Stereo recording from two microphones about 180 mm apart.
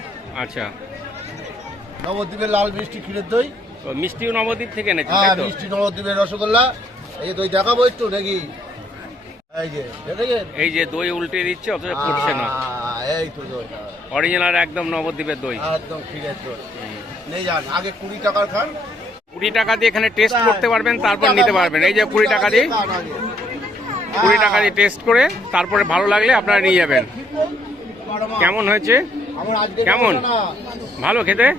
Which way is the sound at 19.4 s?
Centre (ahead or behind).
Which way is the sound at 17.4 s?
20° right (ahead or behind).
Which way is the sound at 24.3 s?
Centre (ahead or behind).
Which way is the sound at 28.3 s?
10° right (ahead or behind).